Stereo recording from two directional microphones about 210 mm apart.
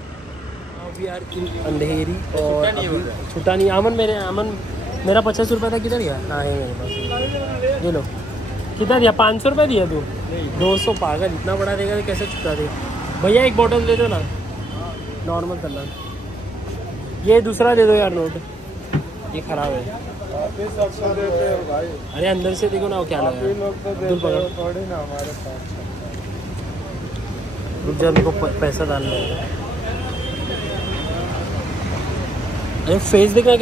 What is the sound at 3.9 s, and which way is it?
Speech, 20° left (ahead or behind).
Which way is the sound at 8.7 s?
25° left (ahead or behind).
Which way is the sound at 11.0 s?
5° left (ahead or behind).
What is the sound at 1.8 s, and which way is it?
Speech, 10° left (ahead or behind).